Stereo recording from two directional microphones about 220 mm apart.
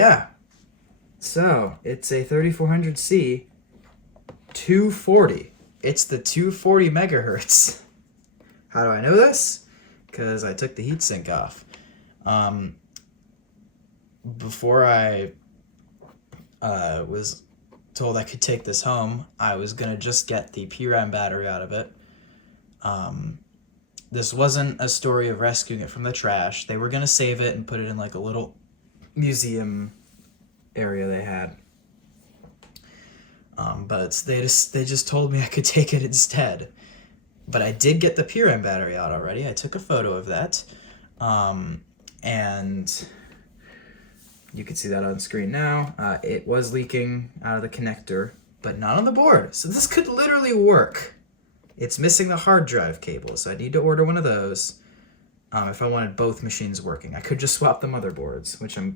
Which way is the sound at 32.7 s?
40° left (ahead or behind).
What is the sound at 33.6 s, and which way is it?
Speech, 40° left (ahead or behind).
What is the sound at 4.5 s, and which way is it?
Speech, 50° left (ahead or behind).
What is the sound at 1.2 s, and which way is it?
Speech, 50° left (ahead or behind).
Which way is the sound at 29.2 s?
45° left (ahead or behind).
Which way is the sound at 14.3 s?
35° left (ahead or behind).